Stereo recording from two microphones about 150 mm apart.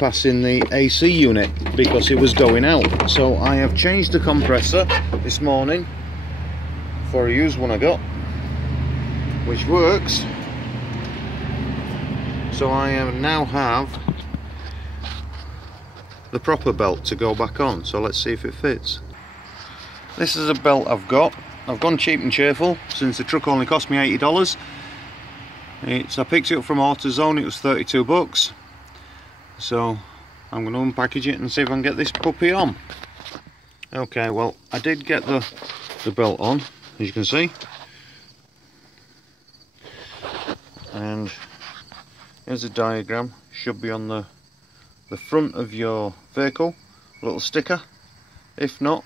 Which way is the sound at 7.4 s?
5° left (ahead or behind).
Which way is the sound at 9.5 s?
15° left (ahead or behind).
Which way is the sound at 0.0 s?
25° left (ahead or behind).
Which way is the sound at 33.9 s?
Centre (ahead or behind).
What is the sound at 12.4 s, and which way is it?
Speech, 5° left (ahead or behind).